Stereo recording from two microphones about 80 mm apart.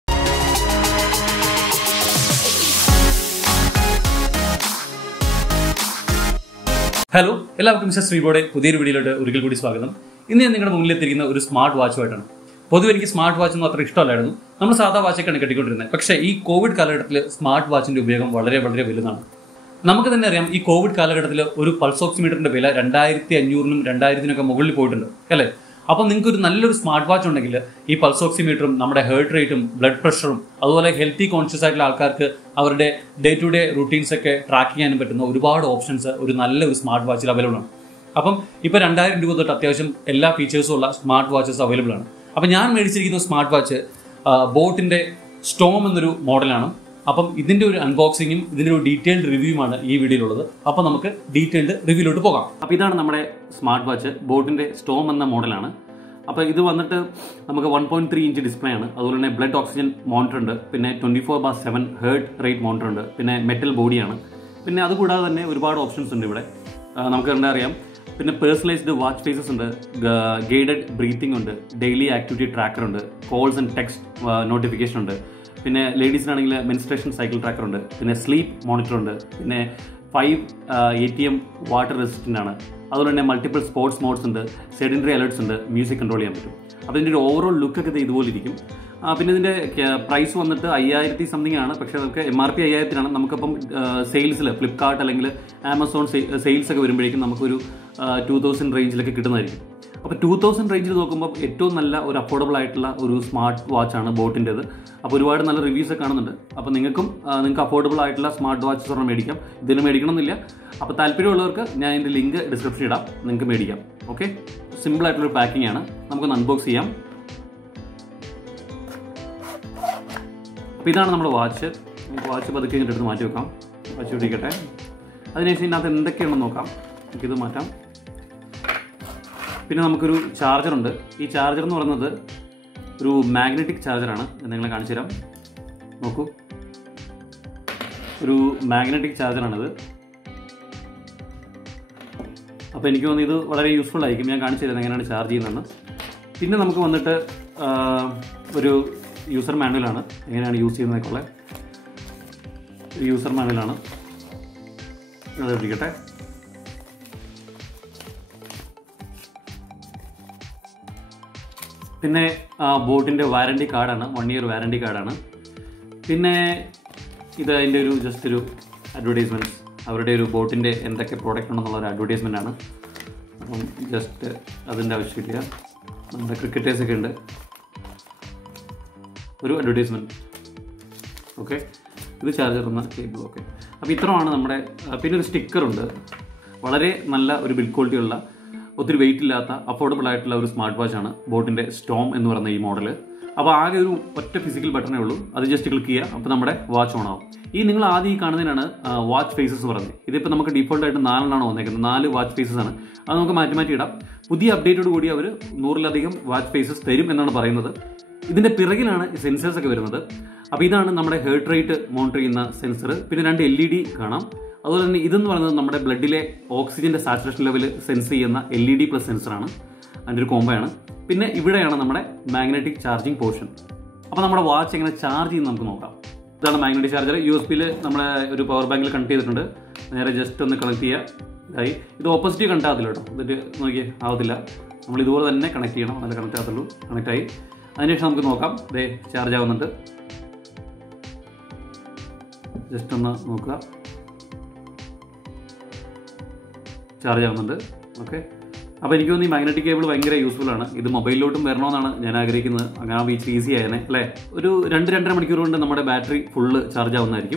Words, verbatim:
Hello, എല്ലാവർക്കും mister ശ്രീബോയുടെ പുതിയൊരു വീഡിയോയിലോട്ട് ഒരിക്കൽ കൂടി സ്വാഗതം. ഇന്ന് ഞാൻ നിങ്ങളുടെ മുന്നിലെത്തിയിരിക്കുന്ന ഒരു സ്മാർട്ട് വാച്ചുമായിട്ടാണ്. പൊതുവെ എനിക്ക് സ്മാർട്ട് വാച്ച് ഒന്നും അത്ര ഇഷ്ടമല്ലായിരുന്നു. നമ്മൾ സാധാ വാച്ചൊക്കെയാണ് കെട്ടിക്കൊണ്ടിരുന്നത്. പക്ഷേ ഈ കോവിഡ് കാലഘട്ടത്തിൽ സ്മാർട്ട് വാച്ചിന്റെ ഉപയോഗം വളരെ വളരെ വലുതാണ്. നമുക്ക് തന്നെ അറിയാം, ഈ കോവിഡ് കാലഘട്ടത്തിൽ ഒരു പൾസ് ഓക്സിമീറ്ററിന്റെ വില രണ്ടായിരത്തി അഞ്ഞൂറിനും രണ്ടായിരത്തിനൊക്കെ മുകളിൽ പോയിട്ടുണ്ട് അല്ലേ. അപ്പോൾ നിങ്ങൾക്ക് ഒരു നല്ലൊരു സ്മാർട്ട് വാച്ച് ഉണ്ടെങ്കിൽ ഈ പൾസ് ഓക്സിമീറ്ററും നമ്മുടെ ഹേർട്ട് റേറ്റും ബ്ലഡ് പ്രഷറും അതുപോലെ ഹെൽത്തി കോൺഷ്യസ് ആയിട്ടുള്ള ആൾക്കാർക്ക് അവരുടെ ഡേ ടു ഡേ റുട്ടീൻസ് ഒക്കെ ട്രാക്ക് ചെയ്യാനും പറ്റുന്ന ഒരുപാട് ഓപ്ഷൻസ് ഒരു നല്ല ഒരു സ്മാർട്ട് വാച്ചിൽ അവൈലബിൾ ആണ്. അപ്പം ഇപ്പോൾ രണ്ടായിരം രൂപ തൊട്ട് അത്യാവശ്യം എല്ലാ ഫീച്ചേഴ്സും ഉള്ള സ്മാർട്ട് വാച്ചസ് അവൈലബിൾ ആണ്. അപ്പം ഞാൻ മേടിച്ചിരിക്കുന്ന സ്മാർട്ട് വാച്ച് ബോട്ടിൻ്റെ സ്റ്റോം എന്നൊരു മോഡലാണ്. അപ്പം ഇതിൻ്റെ ഒരു അൺബോക്സിങ്ങും ഇതിൻ്റെ ഒരു ഡീറ്റെയിൽഡ് റിവ്യൂമാണ് ഈ വീഡിയോയിലുള്ളത്. അപ്പോൾ നമുക്ക് ഡീറ്റെയിൽഡ് റിവ്യൂയിലോട്ട് പോകാം. അപ്പോൾ ഇതാണ് നമ്മുടെ സ്മാർട്ട് വാച്ച്, ബോട്ടിൻ്റെ സ്റ്റോം എന്ന മോഡലാണ്. അപ്പോൾ ഇത് വന്നിട്ട് നമുക്ക് one point three inch display ആണ്. അതുപോലെ തന്നെ ബ്ലഡ് ഓക്സിജൻ മോണിറ്റർ ഉണ്ട്, പിന്നെ twenty four bar seven heart rate monitor ഉണ്ട്, പിന്നെ മെറ്റൽ ബോഡിയാണ്. പിന്നെ അതുകൂടാതെ തന്നെ ഒരുപാട് ഓപ്ഷൻസ് ഉണ്ട് ഇവിടെ, നമുക്ക് എന്താ അറിയാം. പിന്നെ പേഴ്സണലൈസ്ഡ് വാച്ച് ഫേസസ് ഉണ്ട്, ഗൈഡഡ് ബ്രീത്തിങ് ഉണ്ട്, ഡെയിലി ആക്ടിവിറ്റി ട്രാക്കർ ഉണ്ട്, കോൾസ് ആൻഡ് ടെക്സ്റ്റ് നോട്ടിഫിക്കേഷൻ ഉണ്ട്, പിന്നെ ലേഡീസിനാണെങ്കിൽ മെൻസ്ട്രേഷൻ സൈക്കിൾ ട്രാക്കർ ഉണ്ട്, പിന്നെ സ്ലീപ്പ് മോണിറ്റർ ഉണ്ട്, പിന്നെ five A T M water resistant ആണ്. അതുപോലെ തന്നെ മൾട്ടിപ്പിൾ സ്പോർട്സ് മോഡ്സ് ഉണ്ട്, സെഡൻറ്ററി അലേർട്സ് ഉണ്ട്, മ്യൂസിക് കൺട്രോൾ ചെയ്യാൻ പറ്റും. അപ്പോൾ ഇതിൻ്റെ ഒരു ഓവറോൾ ലുക്കൊക്കെ ഇതുപോലെ ഇരിക്കും. പിന്നെ ഇതിൻ്റെ പ്രൈസ് വന്നിട്ട് അയ്യായിരത്തി സംതിങ് ആണ്. പക്ഷേ നമുക്ക് എം ആർ പി അയ്യായിരത്തിനാണ്. നമുക്കിപ്പം സെയിൽസിൽ ഫ്ലിപ്കാർട്ട് അല്ലെങ്കിൽ ആമസോൺ സെയിൽസ് ഒക്കെ വരുമ്പോഴേക്കും നമുക്കൊരു ടു തൗസൻഡ് റേഞ്ചിലൊക്കെ കിട്ടുന്നതായിരിക്കും. അപ്പോൾ ടു തൗസൻഡ് റേഞ്ചിൽ നോക്കുമ്പോൾ ഏറ്റവും നല്ല ഒരു അഫോർഡബിൾ ആയിട്ടുള്ള ഒരു സ്മാർട്ട് വാച്ചാണ് ബോട്ടിൻ്റെത്. അപ്പോൾ ഒരുപാട് നല്ല റിവ്യൂസ് ഒക്കെ കാണുന്നുണ്ട്. അപ്പോൾ നിങ്ങൾക്കും നിങ്ങൾക്ക് അഫോർഡബിൾ ആയിട്ടുള്ള സ്മാർട്ട് വാച്ചസ് ഒരെണ്ണം മേടിക്കാം. ഇതിന് മേടിക്കണമെന്നില്ല. അപ്പോൾ താല്പര്യമുള്ളവർക്ക് ഞാൻ ഇതിൻ്റെ ലിങ്ക് ഡിസ്ക്രിപ്ഷനിൽ ഇടാം, നിങ്ങൾക്ക് മേടിക്കാം. ഓക്കെ, സിമ്പിൾ ആയിട്ടുള്ളൊരു പാക്കിംഗ് ആണ്. നമുക്കൊന്ന് അൺബോക്സ് ചെയ്യാം. അപ്പോൾ ഇതാണ് നമ്മുടെ വാച്ച്. വാച്ച് പതുക്കെ കഴിഞ്ഞിട്ട് എടുത്ത് മാറ്റി വെക്കാം. വാച്ച് പിടിക്കട്ടെ. അതിനുശേഷം ഇതിനകത്ത് എന്തൊക്കെയാണെന്ന് നോക്കാം. നമുക്കിത് മാറ്റാം. പിന്നെ നമുക്കൊരു ചാർജറുണ്ട്. ഈ ചാർജർ എന്ന് പറയുന്നത് ഒരു മാഗ്നറ്റിക് ചാർജറാണ്. നിങ്ങളെ കാണിച്ചു തരാം. നോക്കൂ, ഒരു മാഗ്നറ്റിക് ചാർജറാണിത്. അപ്പോൾ എനിക്ക് തോന്നുന്നു ഇത് വളരെ യൂസ്ഫുൾ ആയിരിക്കും. ഞാൻ കാണിച്ചു തരുന്നത് എങ്ങനെയാണ് ചാർജ് ചെയ്യുന്നതെന്ന്. പിന്നെ നമുക്ക് വന്നിട്ട് ഒരു യൂസർ മാനുവലാണ്, എങ്ങനെയാണ് യൂസ് ചെയ്യുന്നതൊക്കെയുള്ള ഒരു യൂസർ മാനുവലാണ്. അത് ഇരിക്കട്ടെ. പിന്നെ ബോട്ടിൻ്റെ വാറണ്ടി കാർഡാണ്, വൺ ഇയർ വാറണ്ടി കാർഡാണ്. പിന്നെ ഇത് അതിൻ്റെ ഒരു ജസ്റ്റ് ഒരു അഡ്വർടൈസ്മെൻറ്റ്സ്, അവരുടെ ഒരു ബോട്ടിൻ്റെ എന്തൊക്കെ പ്രോഡക്റ്റ് ഉണ്ടെന്നുള്ള ഒരു അഡ്വർടൈസ്മെൻ്റ് ആണ്. അപ്പം ജസ്റ്റ് അതിൻ്റെ ആവശ്യമില്ല. നമ്മുടെ ക്രിക്കറ്റേഴ്സൊക്കെ ഉണ്ട്, ഒരു അഡ്വർടൈസ്മെൻറ്റ്. ഓക്കെ, ഇത് ചാർജർ എന്ന കേബിൾ. ഓക്കെ, അപ്പോൾ ഇത്രയാണ് നമ്മുടെ. പിന്നെ ഒരു സ്റ്റിക്കറുണ്ട്. വളരെ നല്ല ഒരു ബിൽഡ് ക്വാളിറ്റി ഉള്ള, ഒത്തിരി വെയിറ്റ് ഇല്ലാത്ത, അഫോർഡബിൾ ആയിട്ടുള്ള ഒരു സ്മാർട്ട് വാച്ചാണ് ബോട്ടിൻ്റെ സ്റ്റോം എന്ന് പറയുന്ന ഈ മോഡൽ. അപ്പോൾ ആകെ ഒരു ഒറ്റ ഫിസിക്കൽ ബട്ടണേ ഉള്ളൂ. അത് ജസ്റ്റ് ക്ലിക്ക് ചെയ്യുക, അപ്പോൾ നമ്മുടെ വാച്ച് ഓൺ ആവും. ഈ നിങ്ങൾ ആദ്യം ഈ കാണുന്നതിനാണ് വാച്ച് ഫേസസ് പറയുന്നത്. ഇതിപ്പോൾ നമുക്ക് ഡിഫോൾട്ടായിട്ട് നാലെണ്ണമാണ് വന്നേക്കുന്നത്. നാല് വാച്ച് ഫേസസ് ആണ്. അത് നമുക്ക് മാറ്റി മാറ്റി ഇടാം. പുതിയ അപ്ഡേറ്റോട് കൂടി അവർ നൂറിലധികം വാച്ച് ഫേസസ് തരും എന്നാണ് പറയുന്നത്. ഇതിൻ്റെ പിറകിലാണ് സെൻസേഴ്സ് ഒക്കെ വരുന്നത്. അപ്പോൾ ഇതാണ് നമ്മുടെ ഹേർട്ട് റേറ്റ് മോണിറ്റർ ചെയ്യുന്ന സെൻസർ. പിന്നെ രണ്ട് എൽ ഇ ഡി കാണാം. അതുപോലെ തന്നെ ഇതെന്ന് പറയുന്നത് നമ്മുടെ ബ്ലഡിലെ ഓക്സിജന്റെ സാച്ചുറേഷൻ ലെവൽ സെൻസ് ചെയ്യുന്ന എൽ ഇ ഡി പ്ലസ് സെൻസറാണ്. അതിൻ്റെ ഒരു കോംബോയാണ്. പിന്നെ ഇവിടെയാണ് നമ്മുടെ മാഗ്നറ്റിക് ചാർജിങ് പോർഷൻ. അപ്പോൾ നമ്മുടെ വാച്ച് എങ്ങനെ ചാർജ് ചെയ്യുന്നത് നമുക്ക് നോക്കാം. ഇതാണ് മാഗ്നറ്റിക് ചാർജർ. യു എസ് പിയിൽ നമ്മളെ ഒരു പവർ ബാങ്കിൽ കണക്ട് ചെയ്തിട്ടുണ്ട്. നേരെ ജസ്റ്റ് ഒന്ന് കണക്ട് ചെയ്യുക. ഇതായി. ഇത് ഓപ്പോസിറ്റ് കണക്ട് ആകത്തില്ല കേട്ടോ. ഇതിട്ട് നോക്കിയേ, ആവത്തില്ല. നമ്മൾ ഇതുപോലെ തന്നെ കണക്ട് ചെയ്യണം, നല്ല കണക്ട് ആകത്തുള്ളൂ. കണക്റ്റായി. അതിനുശേഷം നമുക്ക് നോക്കാം. ദേ ചാർജ് ആവുന്നുണ്ട്. ജസ്റ്റ് ഒന്ന് നോക്കുക, ചാർജ് ആവുന്നുണ്ട്. ഓക്കെ, അപ്പോൾ എനിക്ക് തോന്നുന്നു ഈ മാഗ്നറ്റിക് കേബിൾ ഭയങ്കര യൂസ്ഫുൾ ആണ്. ഇത് മൊബൈലിലോട്ടും വരണമെന്നാണ് ഞാൻ ആഗ്രഹിക്കുന്നത്. അങ്ങനെ ആ വീച്ച് ഈസി ആയതിനെ അല്ലേ. ഒരു രണ്ട് രണ്ടര മണിക്കൂർ കൊണ്ട് നമ്മുടെ ബാറ്ററി ഫുള്ള് ചാർജ് ആവുന്നതായിരിക്കും.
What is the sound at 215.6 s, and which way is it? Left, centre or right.
Speech, centre.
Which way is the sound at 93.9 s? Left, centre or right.
Right.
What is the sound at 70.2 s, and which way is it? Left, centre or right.
Speech, right.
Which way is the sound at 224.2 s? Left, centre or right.
Right.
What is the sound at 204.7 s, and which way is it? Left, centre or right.
Speech, centre.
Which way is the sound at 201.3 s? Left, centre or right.
Right.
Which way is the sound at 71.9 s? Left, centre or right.
Right.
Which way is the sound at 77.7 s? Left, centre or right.
Right.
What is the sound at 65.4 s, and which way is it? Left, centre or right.
Speech, right.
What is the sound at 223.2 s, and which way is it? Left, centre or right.
Speech, centre.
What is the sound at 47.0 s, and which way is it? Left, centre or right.
Speech, centre.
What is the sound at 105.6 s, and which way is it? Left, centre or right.
A man's voice, centre.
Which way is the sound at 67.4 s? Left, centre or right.
Right.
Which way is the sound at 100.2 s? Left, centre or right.
Right.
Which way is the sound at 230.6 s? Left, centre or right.
Right.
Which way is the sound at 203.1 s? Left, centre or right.
Right.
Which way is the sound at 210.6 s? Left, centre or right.
Right.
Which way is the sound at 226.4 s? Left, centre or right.
Right.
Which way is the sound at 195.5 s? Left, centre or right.
Right.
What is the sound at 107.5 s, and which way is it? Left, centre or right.
A man's voice, right.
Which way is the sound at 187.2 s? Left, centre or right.
Right.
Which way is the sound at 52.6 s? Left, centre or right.
Right.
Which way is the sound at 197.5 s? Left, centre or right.
Right.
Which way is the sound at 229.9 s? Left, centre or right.
Right.